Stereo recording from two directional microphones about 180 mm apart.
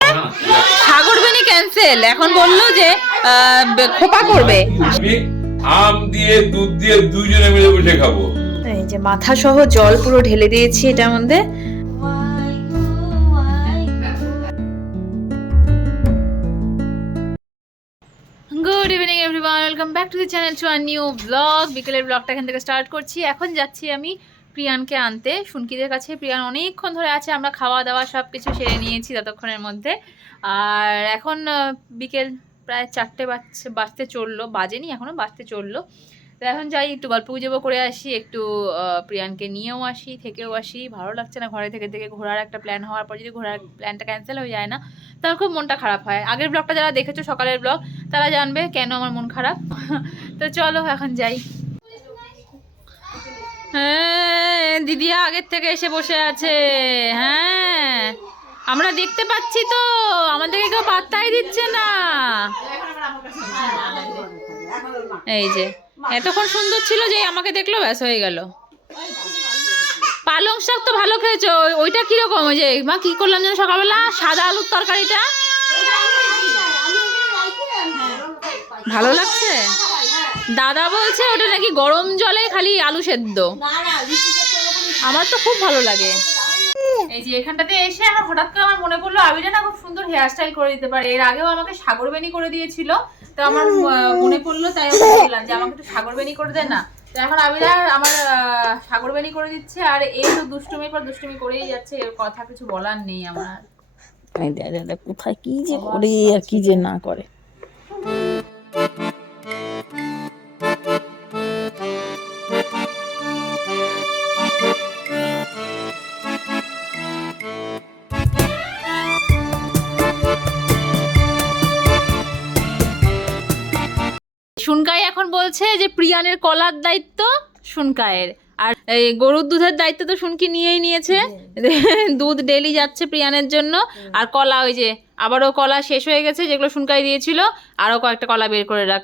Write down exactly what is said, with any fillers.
সাগরবেনি cancel, এখন বললো যে খোপা করবে। আম দিয়ে দুধ দিয়ে দুজনে মিলে বসে খাবো। এই যে মাথা সহ জল পুরো ঢেলে দিয়েছি এটার মধ্যে। Good evening everyone, welcome back to the channel to a new blog. বিকেলের ব্লগটা এখান থেকে স্টার্ট করছি। এখন যাচ্ছি আমি প্রিয়ানকে আনতে শুনকিদের কাছে। প্রিয়ান অনেকক্ষণ ধরে আছে, আমরা খাওয়া দাওয়া সব কিছু সেরে নিয়েছি ততক্ষণের মধ্যে। আর এখন বিকেল প্রায় চারটে বাজছে, বাজতে চললো, বাজেনি এখনও, বাজতে চললো। তো এখন যাই একটু গল্প গুজব করে আসি, একটু প্রিয়ানকে নিয়েও আসি, থেকেও আসি। ভালো লাগছে না ঘরে থেকে থেকে। ঘোরার একটা প্ল্যান হওয়ার পর যদি ঘোরার প্ল্যানটা ক্যান্সেল হয়ে যায় না, তার খুব মনটা খারাপ হয়। আগের ব্লগটা যারা দেখেছো, সকালের ব্লগ, তারা জানবে কেন আমার মন খারাপ। তো চলো এখন যাই। হ্যাঁ, দিদিয়া আগের থেকে এসে বসে আছে। হ্যাঁ, আমরা দেখতে পাচ্ছি তো, আমাদেরকে কেউ পাত্তাই দিচ্ছে না। এই যে এতক্ষণ সুন্দর ছিল, যে আমাকে দেখলো ব্যাস হয়ে গেল। পালং শাক তো ভালো খেয়েছো। ওইটা কিরকম? ওই যে মা কি করলাম যেন সকালবেলা, সাদা আলুর তরকারিটা ভালো লাগছে। দাদা বলছে ওটা নাকি গরম জলে খালি আলু সেদ্ধ। আমার তো খুব ভালো লাগে। এই যে এখানটাতে এসে আমার হঠাৎ করে আমার মনে পড়লো আবিরা না খুব সুন্দর হেয়ার স্টাইল করে দিতে পারে। এর আগেও আমাকে সাগরবেনি করে দিয়েছিল, তো আমার মনে পড়লো, তাই আমি বললাম যে আমাকে একটু সাগরবেনি করে দে না। তো এখন আবিরা আমার সাগরবেনি করে দিচ্ছে। আর এই তো দুষ্টুমির পর দুষ্টুমি করেই যাচ্ছে, এর কথা কিছু বলার নেই আমার। কোথায় কি যে করে আর কি যে না করে। শুনকাই এখন বলছে যে প্রিয়ানের কলার দায়িত্ব শুনকায়ের, আর এই গরুর দুধের দায়িত্ব তো শুনকি নিয়েই নিয়েছে। দুধ ডেলি যাচ্ছে প্রিয়ানের জন্য। আর কলা, ওই যে আবারও কলা শেষ হয়ে গেছে, যেগুলো শুনকাই দিয়েছিল, আরও কয়েকটা কলা বের করে রাখ।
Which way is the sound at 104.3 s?
15° left (ahead or behind).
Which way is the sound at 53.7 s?
Centre (ahead or behind).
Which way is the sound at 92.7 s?
10° right (ahead or behind).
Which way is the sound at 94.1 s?
20° left (ahead or behind).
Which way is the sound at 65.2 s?
5° left (ahead or behind).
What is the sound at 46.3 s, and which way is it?
A woman's voice, centre (ahead or behind).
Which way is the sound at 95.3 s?
10° right (ahead or behind).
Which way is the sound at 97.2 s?
20° right (ahead or behind).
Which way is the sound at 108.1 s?
Centre (ahead or behind).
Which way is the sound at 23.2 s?
Centre (ahead or behind).